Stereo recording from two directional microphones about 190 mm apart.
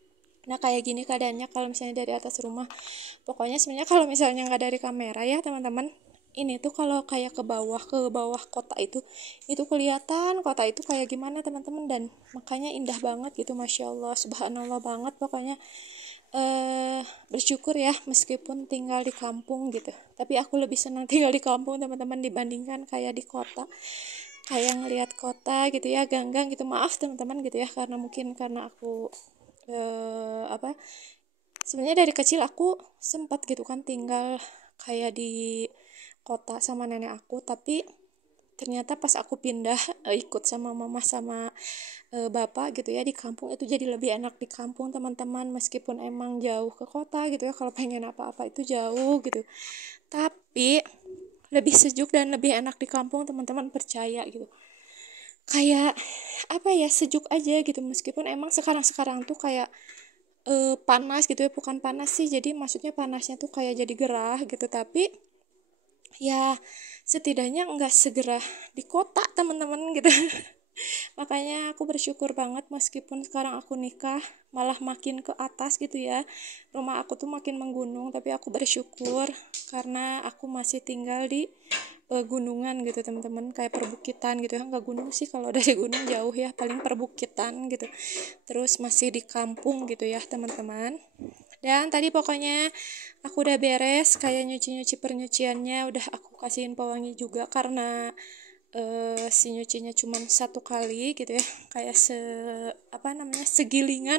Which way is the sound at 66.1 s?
40° right (ahead or behind).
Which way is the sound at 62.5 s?
35° right (ahead or behind).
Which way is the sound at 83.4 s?
40° right (ahead or behind).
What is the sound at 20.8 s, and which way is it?
Speech, 35° right (ahead or behind).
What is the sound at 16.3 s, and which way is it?
A woman's voice, 35° right (ahead or behind).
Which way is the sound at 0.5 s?
35° right (ahead or behind).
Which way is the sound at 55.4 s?
40° right (ahead or behind).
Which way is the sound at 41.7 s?
40° right (ahead or behind).